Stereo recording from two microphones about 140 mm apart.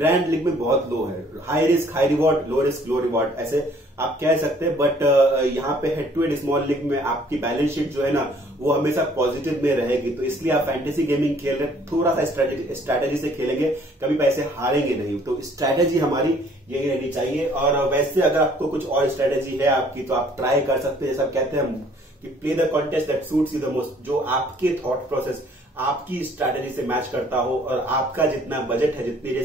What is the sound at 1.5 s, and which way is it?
A man's voice, 20° right (ahead or behind).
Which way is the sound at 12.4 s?
15° right (ahead or behind).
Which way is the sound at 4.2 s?
20° right (ahead or behind).